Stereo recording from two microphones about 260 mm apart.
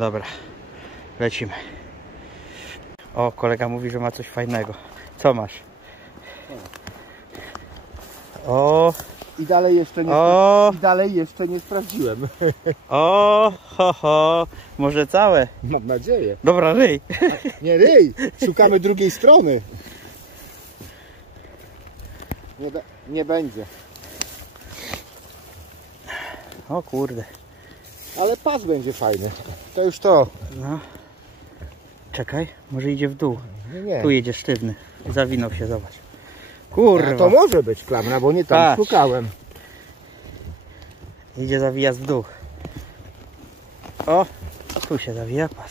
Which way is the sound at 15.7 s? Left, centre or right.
Right.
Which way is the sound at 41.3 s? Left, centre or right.
Centre.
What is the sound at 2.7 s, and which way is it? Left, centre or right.
Speech, centre.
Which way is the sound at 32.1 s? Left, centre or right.
Centre.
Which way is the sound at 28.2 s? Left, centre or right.
Right.